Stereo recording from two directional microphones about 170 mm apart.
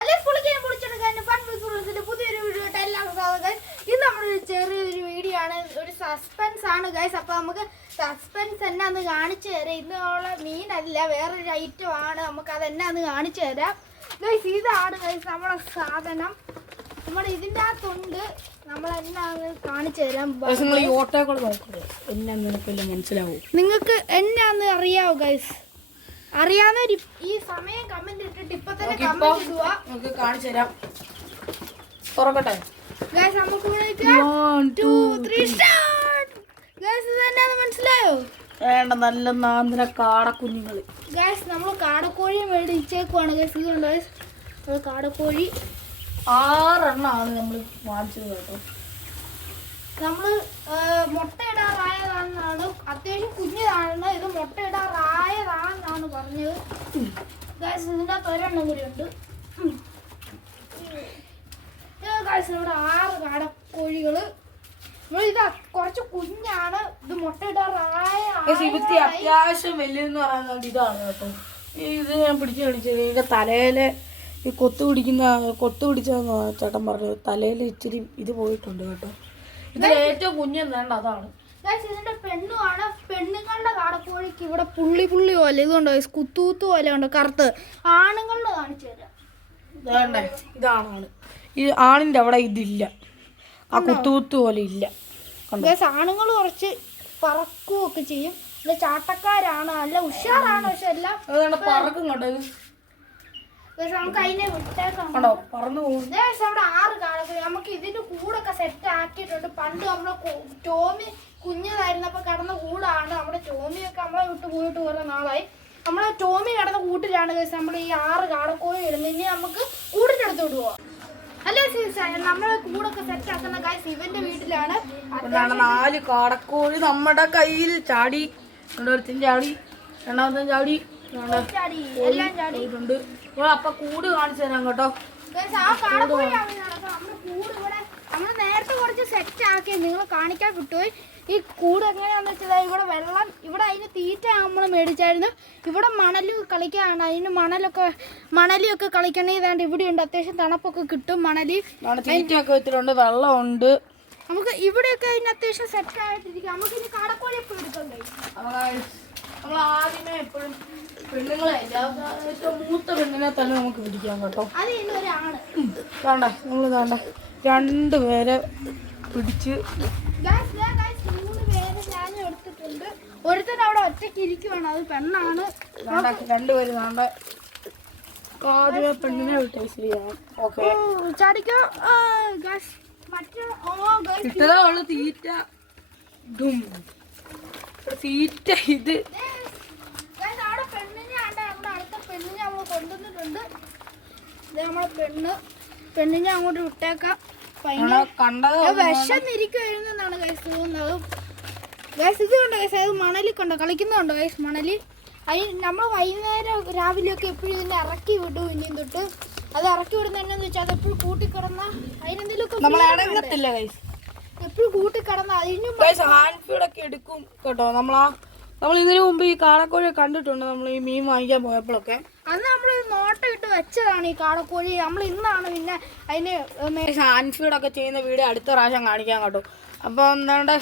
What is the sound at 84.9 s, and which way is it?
Speech, 60° right (ahead or behind).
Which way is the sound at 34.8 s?
50° right (ahead or behind).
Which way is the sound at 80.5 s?
40° right (ahead or behind).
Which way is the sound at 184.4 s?
70° left (ahead or behind).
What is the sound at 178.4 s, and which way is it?
Speech, 45° left (ahead or behind).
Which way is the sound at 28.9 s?
Centre (ahead or behind).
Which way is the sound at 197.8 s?
55° left (ahead or behind).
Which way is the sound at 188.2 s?
35° left (ahead or behind).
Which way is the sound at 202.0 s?
40° right (ahead or behind).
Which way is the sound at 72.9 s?
20° right (ahead or behind).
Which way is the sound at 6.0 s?
5° right (ahead or behind).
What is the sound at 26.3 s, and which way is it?
Speech, 55° right (ahead or behind).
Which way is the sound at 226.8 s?
60° left (ahead or behind).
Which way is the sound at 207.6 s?
25° right (ahead or behind).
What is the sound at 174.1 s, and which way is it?
Speech, 75° left (ahead or behind).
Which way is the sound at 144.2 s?
45° right (ahead or behind).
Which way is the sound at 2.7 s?
15° right (ahead or behind).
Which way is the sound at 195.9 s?
65° right (ahead or behind).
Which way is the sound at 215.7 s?
40° left (ahead or behind).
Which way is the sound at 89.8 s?
50° right (ahead or behind).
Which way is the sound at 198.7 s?
60° right (ahead or behind).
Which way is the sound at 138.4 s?
65° right (ahead or behind).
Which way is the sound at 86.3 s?
50° right (ahead or behind).